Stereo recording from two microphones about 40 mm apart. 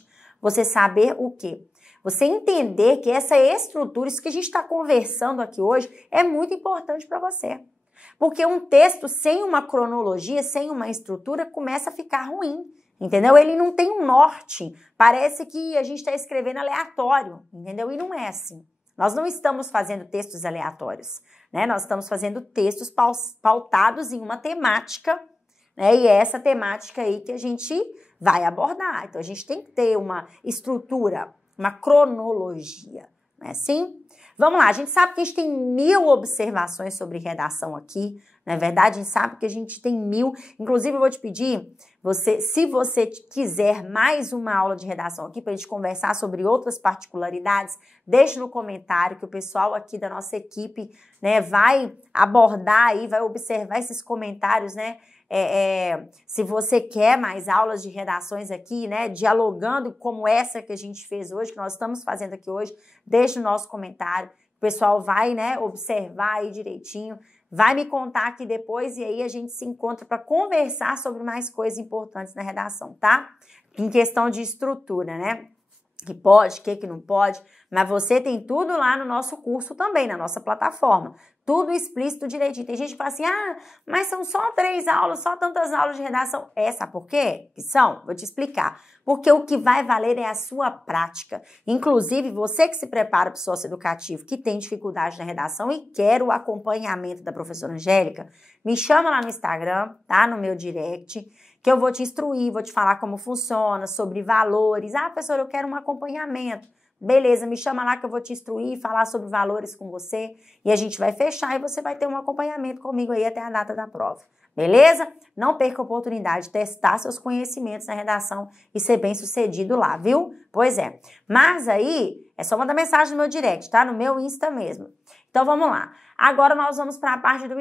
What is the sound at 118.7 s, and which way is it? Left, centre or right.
A woman's voice, right.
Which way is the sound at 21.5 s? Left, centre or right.
Centre.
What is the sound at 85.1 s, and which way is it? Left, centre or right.
A woman's voice, centre.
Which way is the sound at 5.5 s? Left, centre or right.
Right.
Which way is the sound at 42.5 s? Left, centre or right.
Right.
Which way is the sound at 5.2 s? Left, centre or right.
Centre.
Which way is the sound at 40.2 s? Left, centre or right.
Centre.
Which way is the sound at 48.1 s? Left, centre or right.
Right.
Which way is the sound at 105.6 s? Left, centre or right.
Centre.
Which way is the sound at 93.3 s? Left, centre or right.
Centre.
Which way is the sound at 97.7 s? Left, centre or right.
Centre.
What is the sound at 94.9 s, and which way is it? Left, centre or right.
A woman's voice, centre.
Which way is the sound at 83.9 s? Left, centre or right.
Centre.